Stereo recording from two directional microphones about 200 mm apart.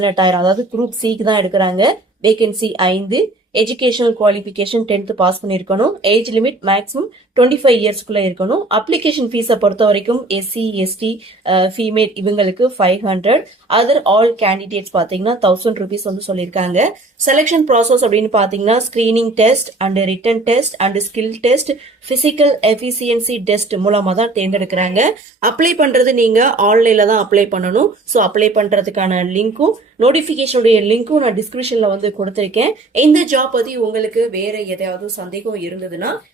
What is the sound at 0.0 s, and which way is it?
A woman's voice, 25° right (ahead or behind).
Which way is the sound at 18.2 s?
35° right (ahead or behind).